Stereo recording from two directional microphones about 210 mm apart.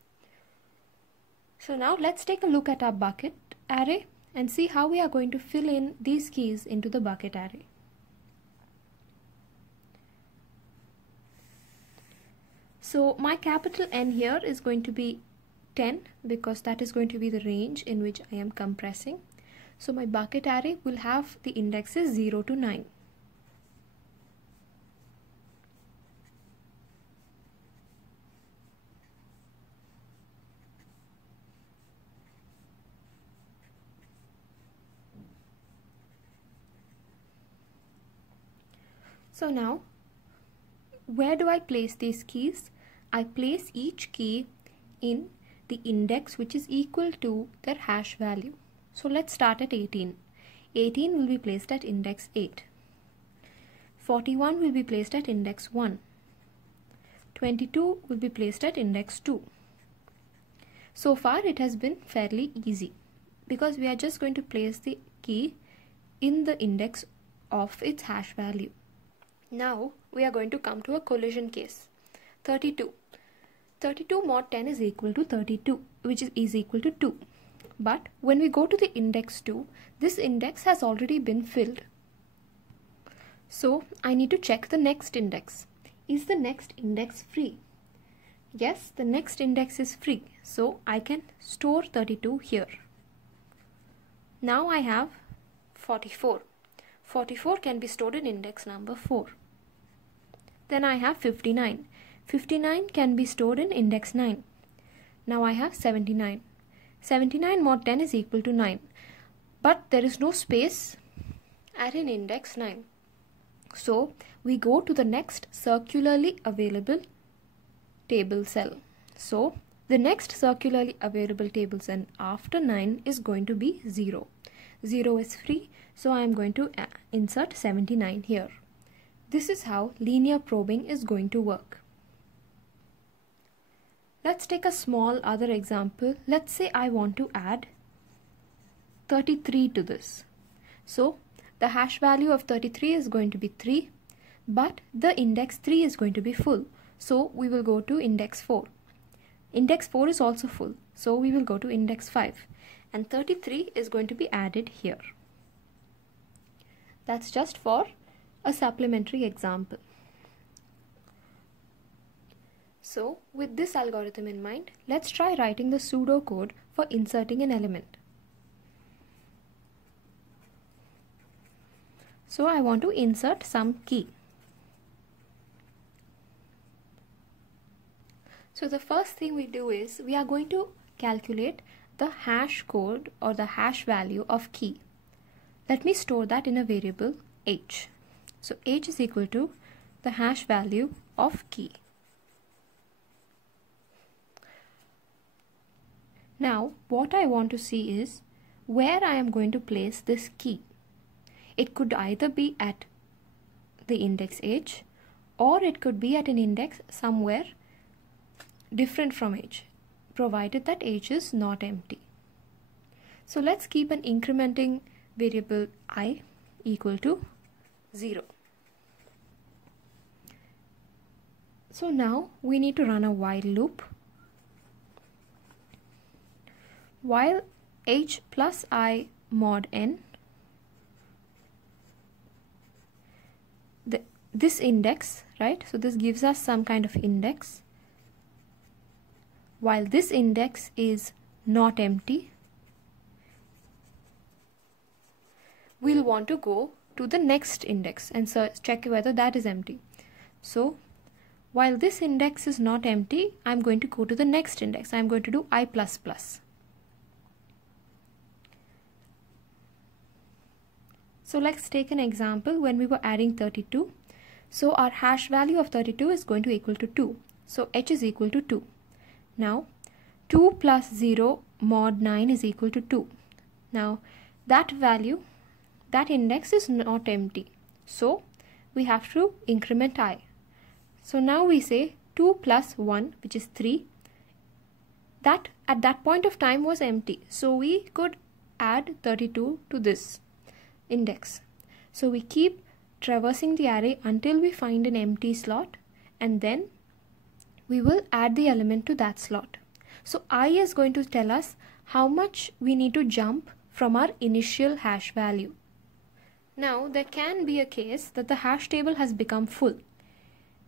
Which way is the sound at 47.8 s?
40° right (ahead or behind).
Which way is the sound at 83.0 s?
40° right (ahead or behind).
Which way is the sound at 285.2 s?
40° right (ahead or behind).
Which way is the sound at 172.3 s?
45° right (ahead or behind).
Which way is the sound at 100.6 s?
45° right (ahead or behind).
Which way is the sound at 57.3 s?
45° right (ahead or behind).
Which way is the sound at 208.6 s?
40° right (ahead or behind).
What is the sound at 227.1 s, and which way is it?
A woman's voice, 45° right (ahead or behind).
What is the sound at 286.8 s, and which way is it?
A woman's voice, 40° right (ahead or behind).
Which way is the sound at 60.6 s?
45° right (ahead or behind).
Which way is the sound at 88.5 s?
35° right (ahead or behind).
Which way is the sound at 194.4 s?
45° right (ahead or behind).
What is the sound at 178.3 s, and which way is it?
A woman's voice, 45° right (ahead or behind).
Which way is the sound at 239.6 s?
45° right (ahead or behind).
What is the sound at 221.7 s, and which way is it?
Speech, 35° right (ahead or behind).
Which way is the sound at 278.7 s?
40° right (ahead or behind).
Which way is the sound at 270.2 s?
45° right (ahead or behind).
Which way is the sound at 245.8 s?
45° right (ahead or behind).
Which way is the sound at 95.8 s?
45° right (ahead or behind).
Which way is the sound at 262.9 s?
40° right (ahead or behind).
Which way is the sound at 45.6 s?
45° right (ahead or behind).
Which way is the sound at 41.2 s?
40° right (ahead or behind).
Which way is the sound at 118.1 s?
40° right (ahead or behind).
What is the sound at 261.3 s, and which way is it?
A woman's voice, 40° right (ahead or behind).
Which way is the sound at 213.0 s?
35° right (ahead or behind).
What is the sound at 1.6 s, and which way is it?
Speech, 35° right (ahead or behind).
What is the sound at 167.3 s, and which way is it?
A woman's voice, 45° right (ahead or behind).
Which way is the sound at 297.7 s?
45° right (ahead or behind).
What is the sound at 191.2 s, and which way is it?
Speech, 50° right (ahead or behind).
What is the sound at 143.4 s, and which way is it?
Speech, 40° right (ahead or behind).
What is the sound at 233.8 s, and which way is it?
Speech, 45° right (ahead or behind).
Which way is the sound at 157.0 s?
30° right (ahead or behind).